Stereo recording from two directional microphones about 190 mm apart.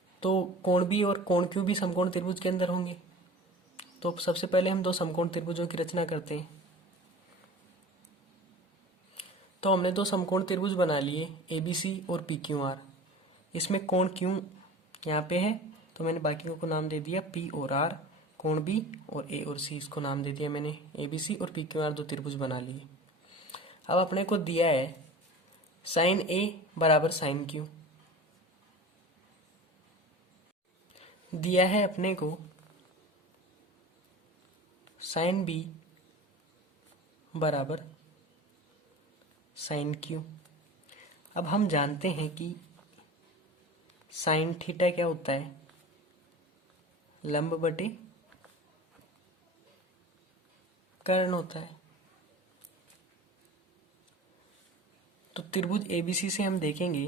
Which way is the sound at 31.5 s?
35° left (ahead or behind).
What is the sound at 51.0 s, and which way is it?
Speech, 30° left (ahead or behind).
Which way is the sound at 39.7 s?
35° left (ahead or behind).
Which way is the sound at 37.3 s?
30° left (ahead or behind).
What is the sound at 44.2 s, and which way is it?
Speech, 35° left (ahead or behind).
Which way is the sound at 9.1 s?
30° left (ahead or behind).